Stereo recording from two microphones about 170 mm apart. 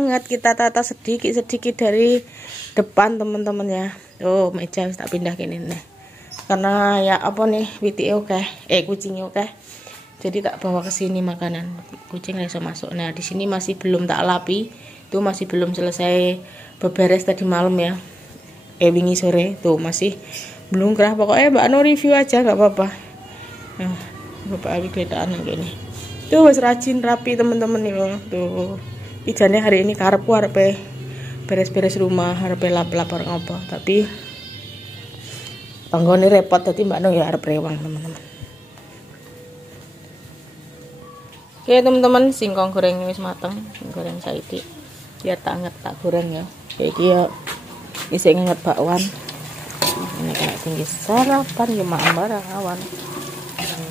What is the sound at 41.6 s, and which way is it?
Speech, centre (ahead or behind).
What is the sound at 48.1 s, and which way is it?
Speech, 10° right (ahead or behind).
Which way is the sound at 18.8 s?
10° left (ahead or behind).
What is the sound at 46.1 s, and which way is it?
Speech, 25° right (ahead or behind).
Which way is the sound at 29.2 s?
15° left (ahead or behind).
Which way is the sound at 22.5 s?
5° left (ahead or behind).